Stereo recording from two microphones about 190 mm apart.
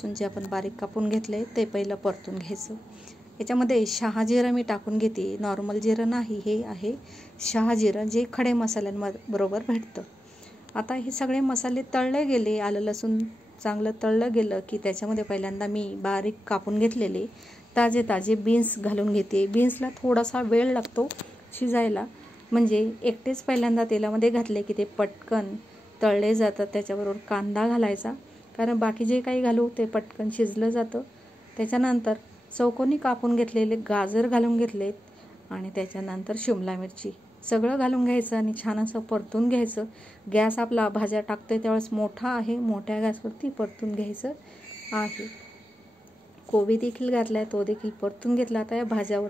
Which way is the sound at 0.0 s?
Centre (ahead or behind).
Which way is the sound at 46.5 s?
5° left (ahead or behind).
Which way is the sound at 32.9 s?
5° left (ahead or behind).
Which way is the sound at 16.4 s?
Centre (ahead or behind).